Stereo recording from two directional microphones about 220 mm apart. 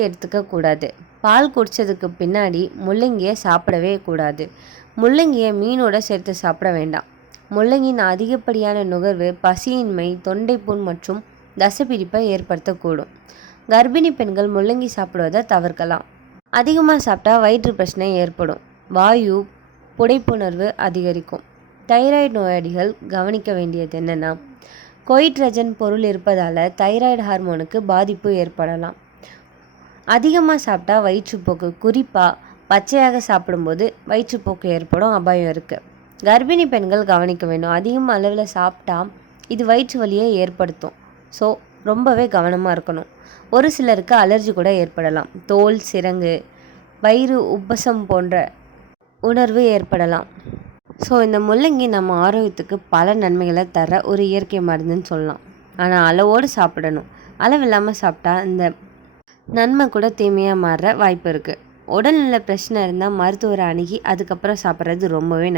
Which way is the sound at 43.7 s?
40° right (ahead or behind).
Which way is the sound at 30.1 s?
40° right (ahead or behind).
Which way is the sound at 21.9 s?
40° right (ahead or behind).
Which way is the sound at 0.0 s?
40° right (ahead or behind).